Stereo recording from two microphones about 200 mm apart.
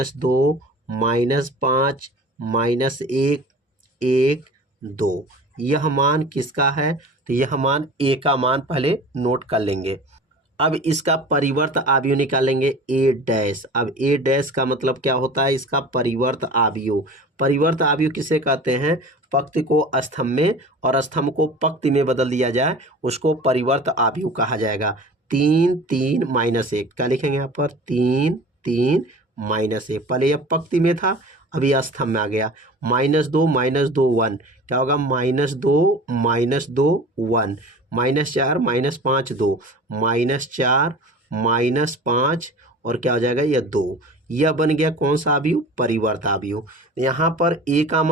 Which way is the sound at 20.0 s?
40° right (ahead or behind).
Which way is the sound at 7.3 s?
40° right (ahead or behind).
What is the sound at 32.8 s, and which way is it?
Speech, 45° right (ahead or behind).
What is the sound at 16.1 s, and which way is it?
Speech, 45° right (ahead or behind).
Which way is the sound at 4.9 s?
40° right (ahead or behind).